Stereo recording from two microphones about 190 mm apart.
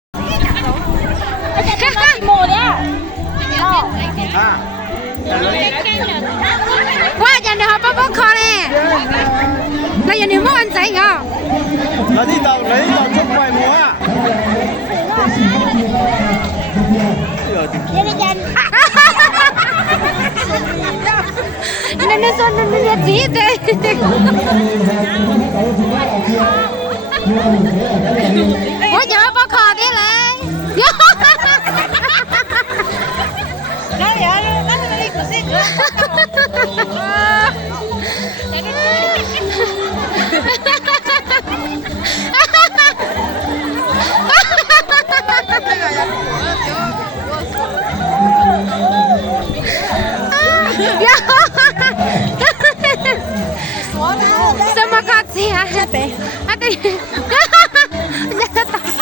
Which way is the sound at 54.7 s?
10° left (ahead or behind).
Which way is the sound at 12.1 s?
65° left (ahead or behind).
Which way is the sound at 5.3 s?
70° left (ahead or behind).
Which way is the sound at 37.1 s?
Centre (ahead or behind).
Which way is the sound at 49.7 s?
15° left (ahead or behind).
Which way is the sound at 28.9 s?
20° left (ahead or behind).